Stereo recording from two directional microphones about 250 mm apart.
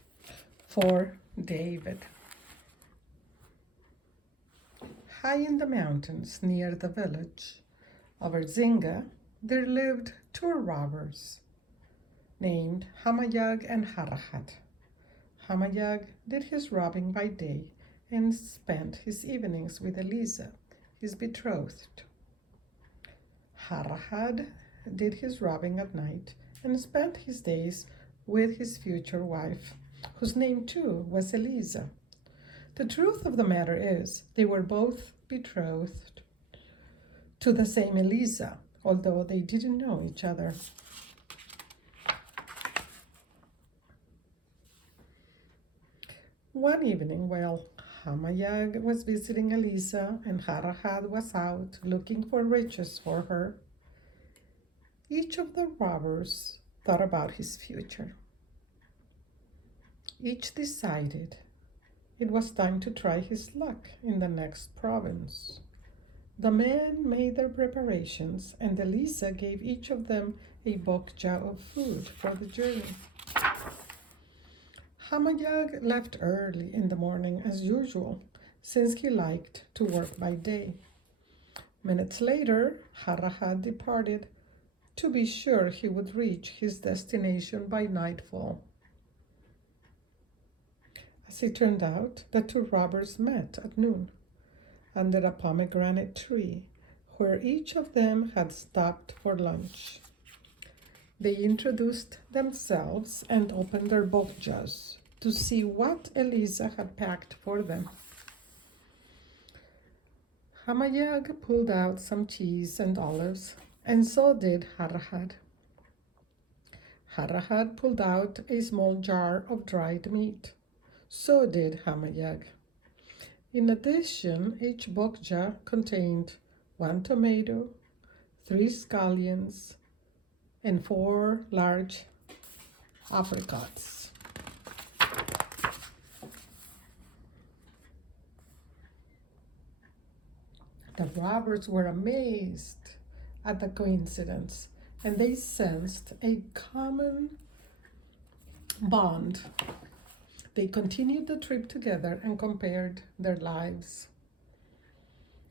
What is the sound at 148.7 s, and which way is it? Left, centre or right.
Speech, centre.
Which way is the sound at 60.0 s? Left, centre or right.
Centre.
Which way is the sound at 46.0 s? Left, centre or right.
Centre.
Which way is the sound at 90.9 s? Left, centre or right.
Right.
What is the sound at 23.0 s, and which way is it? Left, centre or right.
Speech, centre.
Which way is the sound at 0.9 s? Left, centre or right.
Centre.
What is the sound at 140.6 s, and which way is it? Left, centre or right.
Speech, centre.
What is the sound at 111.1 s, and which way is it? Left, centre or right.
Speech, centre.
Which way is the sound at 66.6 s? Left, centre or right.
Centre.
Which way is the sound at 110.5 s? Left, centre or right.
Centre.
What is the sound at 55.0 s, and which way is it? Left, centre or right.
Speech, centre.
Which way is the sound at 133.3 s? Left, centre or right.
Centre.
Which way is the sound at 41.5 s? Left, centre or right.
Right.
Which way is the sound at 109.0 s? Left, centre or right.
Centre.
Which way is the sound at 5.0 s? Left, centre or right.
Centre.